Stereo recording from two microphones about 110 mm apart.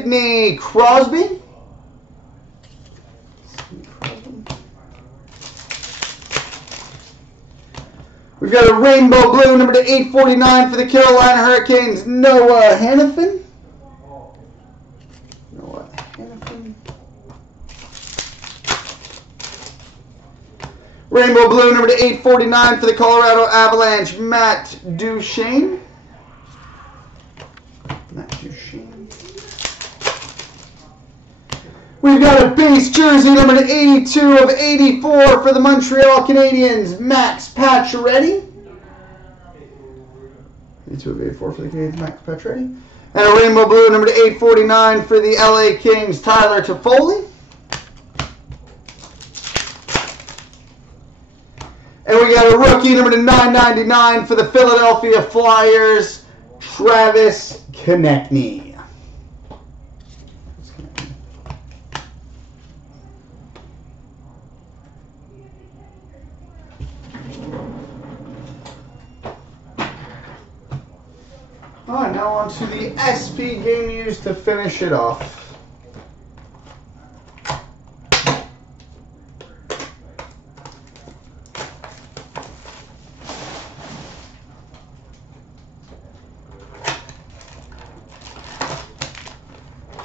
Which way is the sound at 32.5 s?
40° left (ahead or behind).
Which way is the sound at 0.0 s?
35° left (ahead or behind).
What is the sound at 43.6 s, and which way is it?
A man's voice, 35° left (ahead or behind).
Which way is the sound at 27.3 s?
10° left (ahead or behind).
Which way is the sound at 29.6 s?
20° left (ahead or behind).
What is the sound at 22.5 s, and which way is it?
A man's voice, 35° left (ahead or behind).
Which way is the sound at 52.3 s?
35° left (ahead or behind).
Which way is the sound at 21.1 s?
25° left (ahead or behind).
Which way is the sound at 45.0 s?
30° left (ahead or behind).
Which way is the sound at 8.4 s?
25° left (ahead or behind).